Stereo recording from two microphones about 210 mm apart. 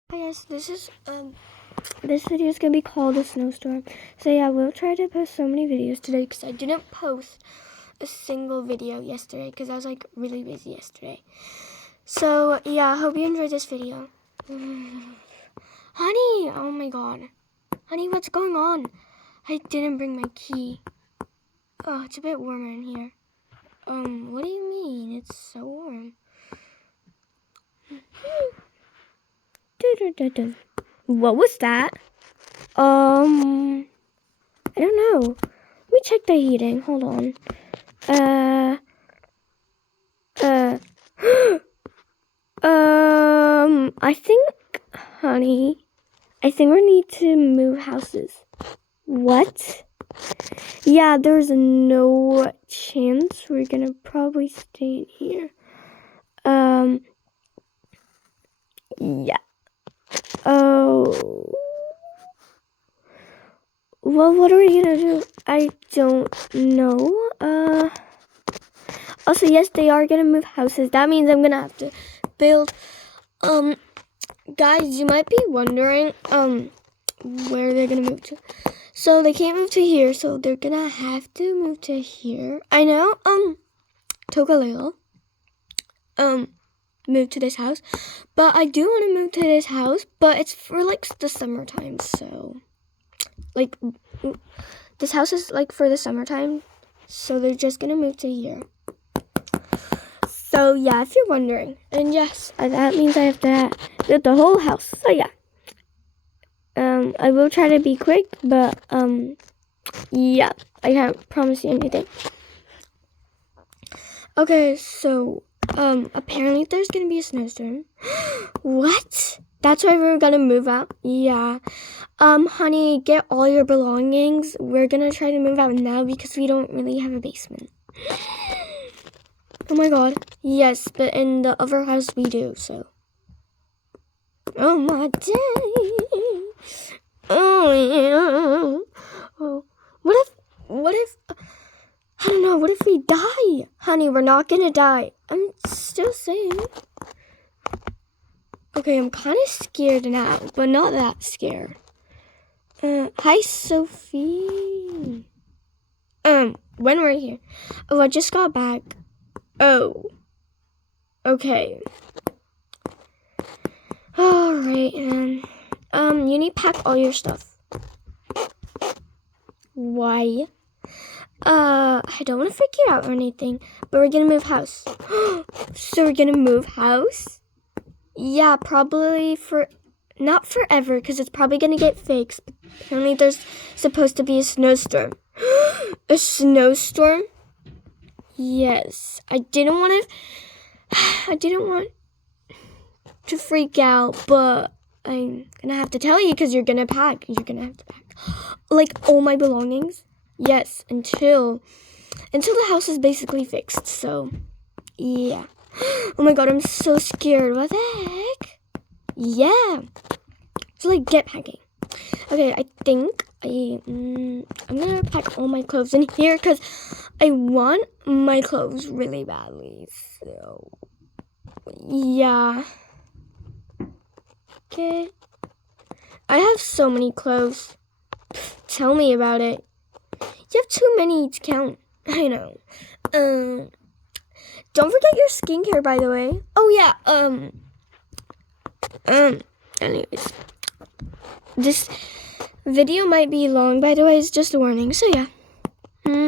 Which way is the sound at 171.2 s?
20° right (ahead or behind).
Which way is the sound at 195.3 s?
45° right (ahead or behind).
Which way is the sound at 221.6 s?
25° right (ahead or behind).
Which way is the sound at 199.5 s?
40° right (ahead or behind).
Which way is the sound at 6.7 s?
40° right (ahead or behind).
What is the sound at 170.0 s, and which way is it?
Speech, 20° right (ahead or behind).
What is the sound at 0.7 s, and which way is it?
A child's voice, 25° right (ahead or behind).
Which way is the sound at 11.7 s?
35° right (ahead or behind).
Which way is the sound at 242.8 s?
45° right (ahead or behind).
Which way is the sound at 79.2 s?
20° right (ahead or behind).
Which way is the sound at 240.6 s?
50° right (ahead or behind).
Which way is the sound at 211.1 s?
25° right (ahead or behind).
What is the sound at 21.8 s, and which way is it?
A child's voice, 25° right (ahead or behind).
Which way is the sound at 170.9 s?
40° right (ahead or behind).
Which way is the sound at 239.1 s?
45° right (ahead or behind).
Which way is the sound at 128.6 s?
30° right (ahead or behind).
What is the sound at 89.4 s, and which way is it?
Speech, 45° right (ahead or behind).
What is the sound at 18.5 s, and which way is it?
Speech, 45° right (ahead or behind).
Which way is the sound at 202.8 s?
45° right (ahead or behind).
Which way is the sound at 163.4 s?
20° right (ahead or behind).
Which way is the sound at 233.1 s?
45° right (ahead or behind).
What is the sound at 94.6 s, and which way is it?
Speech, 20° right (ahead or behind).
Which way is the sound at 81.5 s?
35° right (ahead or behind).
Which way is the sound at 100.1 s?
10° right (ahead or behind).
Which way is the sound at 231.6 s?
45° right (ahead or behind).